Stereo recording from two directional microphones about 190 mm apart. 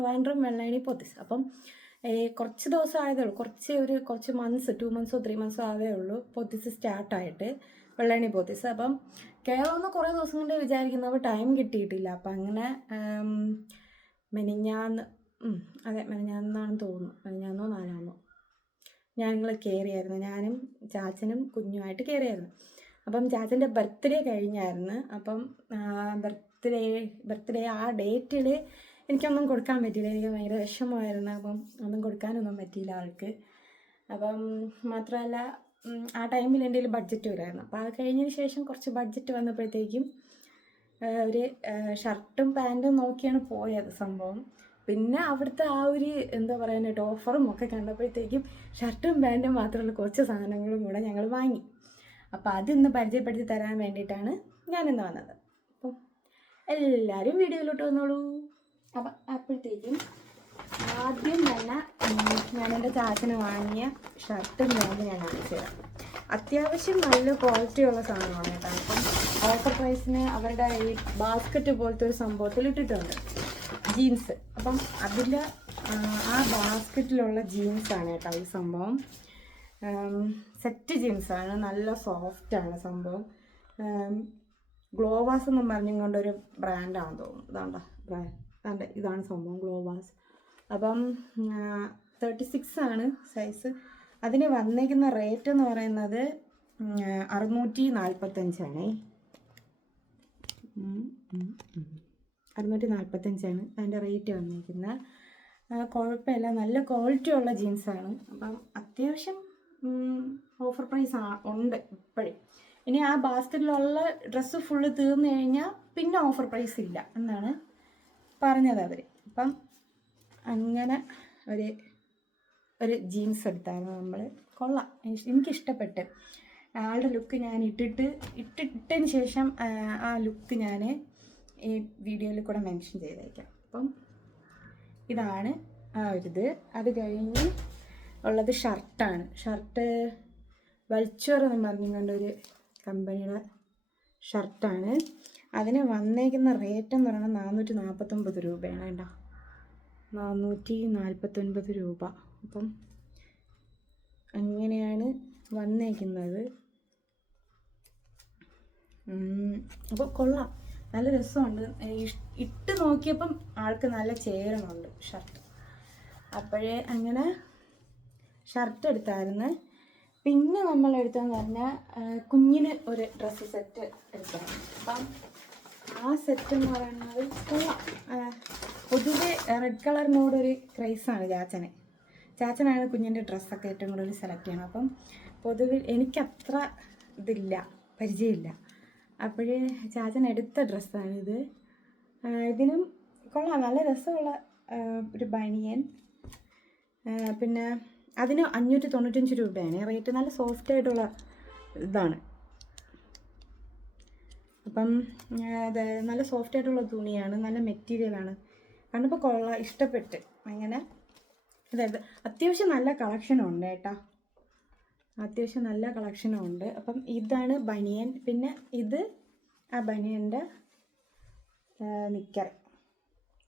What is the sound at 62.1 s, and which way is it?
Speech, 20° left (ahead or behind).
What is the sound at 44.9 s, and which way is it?
A woman's voice, 10° right (ahead or behind).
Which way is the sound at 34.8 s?
5° right (ahead or behind).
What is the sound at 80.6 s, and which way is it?
Speech, 10° right (ahead or behind).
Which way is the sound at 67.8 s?
Centre (ahead or behind).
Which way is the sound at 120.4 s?
10° right (ahead or behind).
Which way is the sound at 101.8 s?
15° right (ahead or behind).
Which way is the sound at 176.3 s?
5° right (ahead or behind).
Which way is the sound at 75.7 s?
20° left (ahead or behind).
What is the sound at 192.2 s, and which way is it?
A woman's voice, 5° right (ahead or behind).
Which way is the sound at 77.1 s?
5° right (ahead or behind).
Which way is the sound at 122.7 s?
10° right (ahead or behind).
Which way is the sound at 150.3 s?
15° right (ahead or behind).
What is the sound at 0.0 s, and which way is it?
A woman's voice, 10° right (ahead or behind).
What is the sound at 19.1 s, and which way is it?
A woman's voice, 10° right (ahead or behind).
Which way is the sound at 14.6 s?
10° right (ahead or behind).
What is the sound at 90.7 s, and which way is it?
Speech, 10° right (ahead or behind).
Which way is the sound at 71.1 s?
10° right (ahead or behind).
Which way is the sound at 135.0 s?
5° right (ahead or behind).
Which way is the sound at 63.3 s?
10° right (ahead or behind).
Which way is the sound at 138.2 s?
10° right (ahead or behind).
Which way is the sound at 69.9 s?
Centre (ahead or behind).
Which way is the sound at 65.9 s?
Centre (ahead or behind).